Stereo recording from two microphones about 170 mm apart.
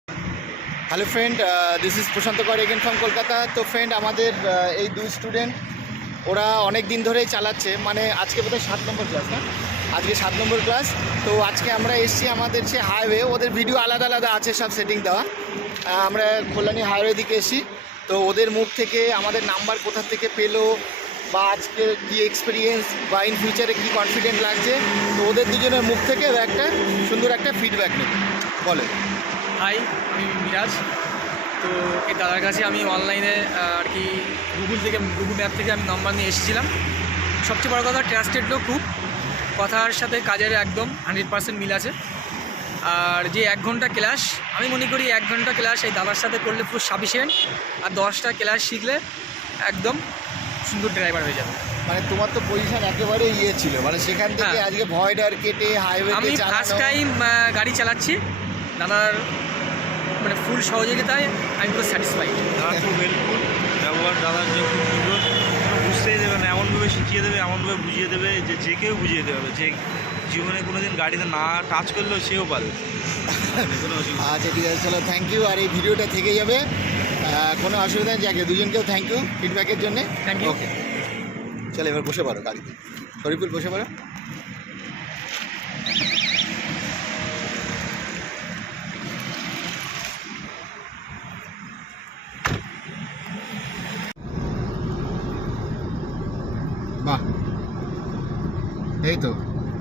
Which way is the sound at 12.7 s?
20° right (ahead or behind).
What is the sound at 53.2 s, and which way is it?
Speech, 20° right (ahead or behind).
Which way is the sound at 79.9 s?
25° right (ahead or behind).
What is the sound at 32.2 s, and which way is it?
Speech, 5° right (ahead or behind).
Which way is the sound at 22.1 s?
15° right (ahead or behind).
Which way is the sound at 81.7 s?
20° right (ahead or behind).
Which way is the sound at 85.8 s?
90° left.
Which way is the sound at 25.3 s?
15° right (ahead or behind).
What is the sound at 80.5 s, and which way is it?
Vehicle, 45° right (ahead or behind).